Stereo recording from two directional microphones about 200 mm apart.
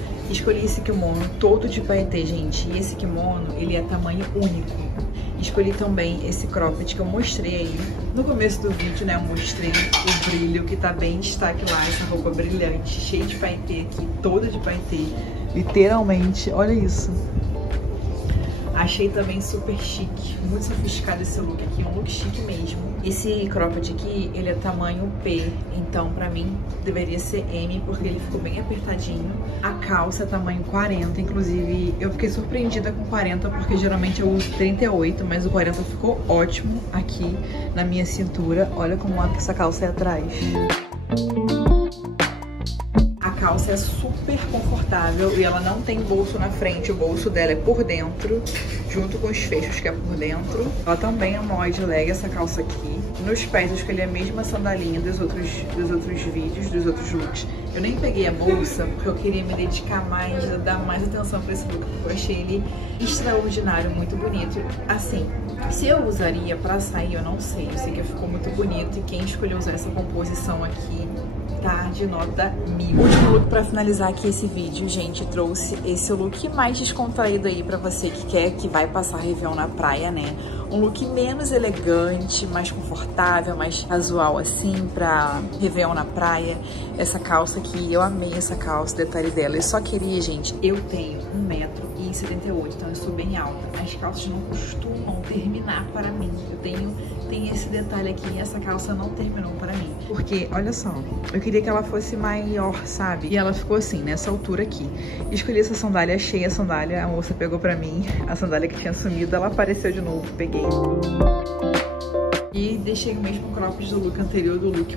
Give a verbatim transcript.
Escolhi esse kimono todo de paetê, gente. E esse kimono, ele é tamanho único. Escolhi também esse cropped que eu mostrei aí no começo do vídeo, né? Eu mostrei o brilho que tá bem em destaque lá, essa roupa brilhante, cheia de paetê aqui, toda de paetê. Literalmente, olha isso. Achei também super chique, muito sofisticado esse look aqui, um look chique mesmo. Esse cropped aqui, ele é tamanho P, então pra mim deveria ser M, porque ele ficou bem apertadinho. A calça é tamanho quarenta, inclusive eu fiquei surpreendida com quarenta, porque geralmente eu uso trinta e oito, mas o quarenta ficou ótimo aqui na minha cintura. Olha como essa calça é atrás. A calça é super confortável e ela não tem bolso na frente, o bolso dela é por dentro, junto com os fechos que é por dentro. Ela também é uma wide leg, essa calça aqui. Nos pés eu escolhi a mesma sandalinha dos outros, dos outros vídeos, dos outros looks. Eu nem peguei a bolsa porque eu queria me dedicar mais, dar mais atenção pra esse look, porque eu achei ele extraordinário, muito bonito. Assim, se eu usaria pra sair, eu não sei, eu sei que ficou muito bonito e quem escolheu usar essa composição aqui tá de nota mil. Último look pra finalizar aqui esse vídeo, gente, trouxe esse look mais descontraído aí pra você que quer, que vai passar Réveillon na praia, né? Um look menos elegante, mais confortável, mais casual assim, pra Réveillon na praia. Essa calça aqui, eu amei essa calça, o detalhe dela. Eu só queria, gente, eu tenho um metro e setenta e oito, então eu sou bem alta. As calças não costumam terminar para mim. Eu tenho, tenho esse detalhe aqui, essa calça não terminou para mim. Porque, olha só, eu queria que ela fosse maior, sabe? E ela ficou assim, nessa altura aqui. Escolhi essa sandália, achei a sandália, a moça pegou pra mim. A sandália que tinha sumido, ela apareceu de novo, peguei. E deixei o mesmo cropped do look anterior, do look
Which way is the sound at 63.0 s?
35° left (ahead or behind).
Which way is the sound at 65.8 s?
35° left (ahead or behind).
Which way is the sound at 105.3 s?
15° left (ahead or behind).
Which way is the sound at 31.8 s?
15° left (ahead or behind).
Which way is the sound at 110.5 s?
Centre (ahead or behind).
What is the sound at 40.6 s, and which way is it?
Music, centre (ahead or behind).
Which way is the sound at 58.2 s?
30° left (ahead or behind).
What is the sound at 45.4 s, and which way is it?
A woman's voice, 30° left (ahead or behind).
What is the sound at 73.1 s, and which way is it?
A woman's voice, 30° left (ahead or behind).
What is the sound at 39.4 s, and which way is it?
A woman's voice, 15° left (ahead or behind).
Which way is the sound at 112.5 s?
30° left (ahead or behind).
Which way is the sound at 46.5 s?
15° left (ahead or behind).